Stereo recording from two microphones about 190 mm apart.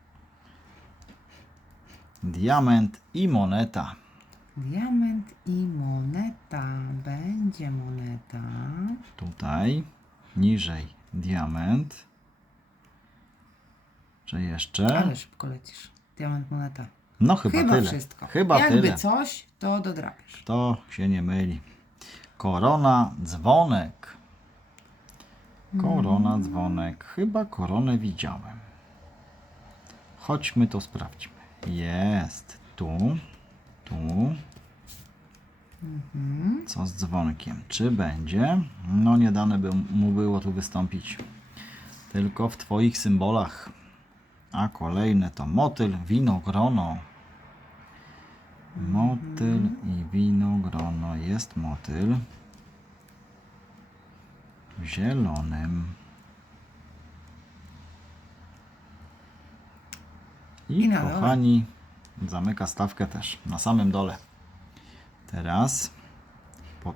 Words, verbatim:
Diament i moneta. Diament i moneta. Będzie moneta. Tutaj niżej diament. Czy jeszcze? Ale szybko lecisz. Diament, moneta. No chyba, chyba tyle. Wszystko. Chyba Jakby tyle. coś, to dodrapiesz. To się nie myli. Korona, dzwonek. Korona, hmm. dzwonek. Chyba koronę widziałem. Chodźmy to sprawdźmy. Jest. Tu. Tu. Mhm. Co z dzwonkiem? Czy będzie? No nie dane by mu było tu wystąpić. Tylko w Twoich symbolach. A kolejne to motyl, winogrono. Motyl i winogrono. Jest motyl w zielonym. I, I kochani, zamyka stawkę też na samym dole. Teraz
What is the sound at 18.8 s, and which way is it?
Speech, 55° left (ahead or behind).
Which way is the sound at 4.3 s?
60° left (ahead or behind).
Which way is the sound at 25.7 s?
5° right (ahead or behind).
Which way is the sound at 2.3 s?
Centre (ahead or behind).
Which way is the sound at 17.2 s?
5° right (ahead or behind).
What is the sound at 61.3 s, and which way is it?
Speech, 5° right (ahead or behind).